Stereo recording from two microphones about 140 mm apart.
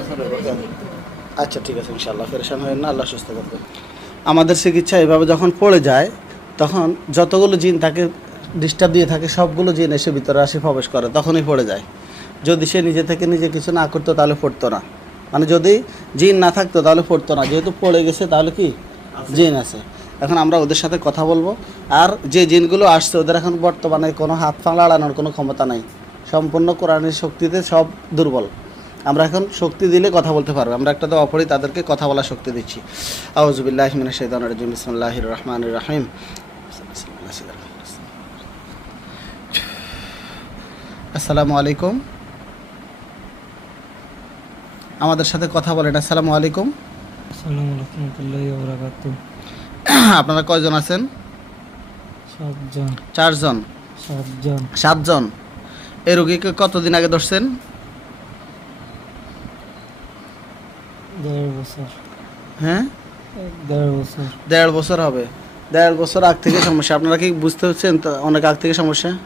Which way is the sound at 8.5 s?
30° right (ahead or behind).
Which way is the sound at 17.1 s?
35° right (ahead or behind).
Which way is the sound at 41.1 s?
5° right (ahead or behind).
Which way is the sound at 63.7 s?
45° right (ahead or behind).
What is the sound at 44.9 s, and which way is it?
A man's voice, 15° left (ahead or behind).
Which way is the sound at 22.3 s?
Centre (ahead or behind).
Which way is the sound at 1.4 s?
20° right (ahead or behind).